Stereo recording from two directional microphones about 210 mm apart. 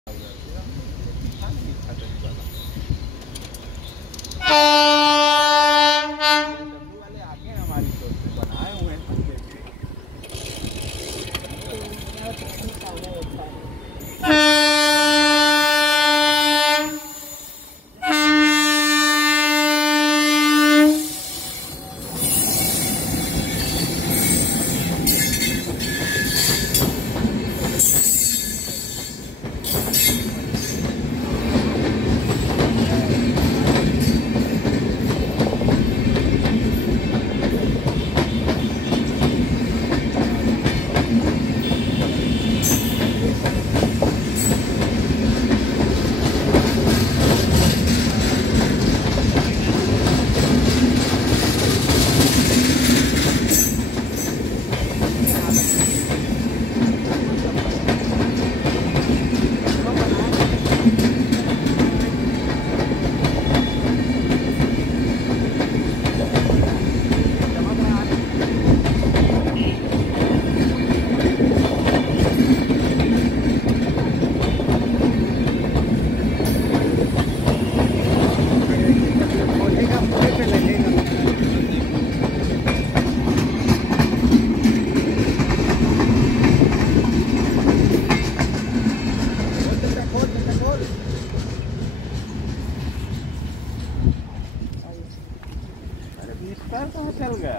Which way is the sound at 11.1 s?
25° right (ahead or behind).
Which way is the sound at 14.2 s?
Centre (ahead or behind).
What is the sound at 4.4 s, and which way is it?
Train, centre (ahead or behind).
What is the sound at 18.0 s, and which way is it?
Wind instrument, 10° right (ahead or behind).